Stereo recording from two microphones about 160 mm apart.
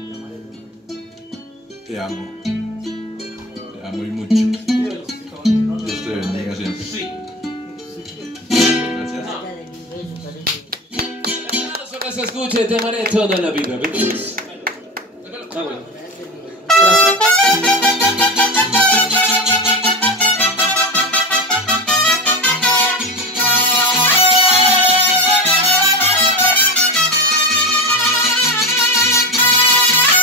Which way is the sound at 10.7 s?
70° right (ahead or behind).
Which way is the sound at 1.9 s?
Centre (ahead or behind).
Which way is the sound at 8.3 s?
Centre (ahead or behind).